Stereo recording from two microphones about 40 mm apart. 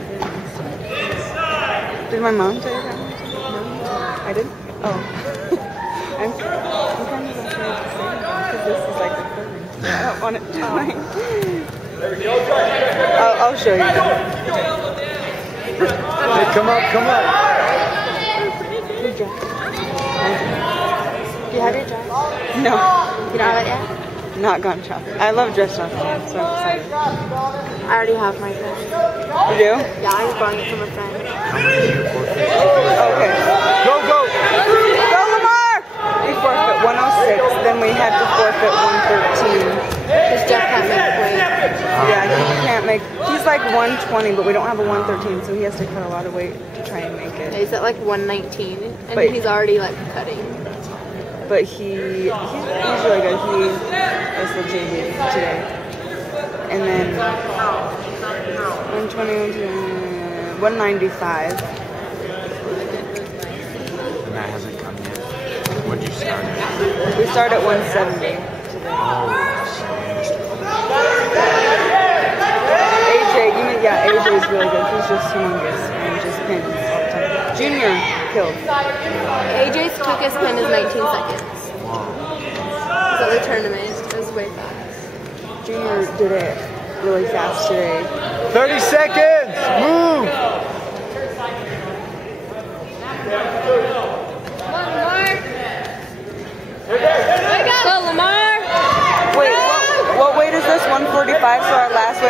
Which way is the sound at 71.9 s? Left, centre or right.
Centre.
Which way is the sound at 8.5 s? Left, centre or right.
Centre.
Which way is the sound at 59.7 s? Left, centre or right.
Centre.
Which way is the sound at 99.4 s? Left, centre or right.
Left.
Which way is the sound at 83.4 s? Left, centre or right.
Left.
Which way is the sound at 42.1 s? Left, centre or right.
Centre.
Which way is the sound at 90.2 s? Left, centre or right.
Centre.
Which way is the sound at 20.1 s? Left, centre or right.
Centre.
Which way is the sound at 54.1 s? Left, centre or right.
Centre.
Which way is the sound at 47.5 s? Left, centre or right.
Left.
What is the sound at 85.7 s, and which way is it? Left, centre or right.
Speech, centre.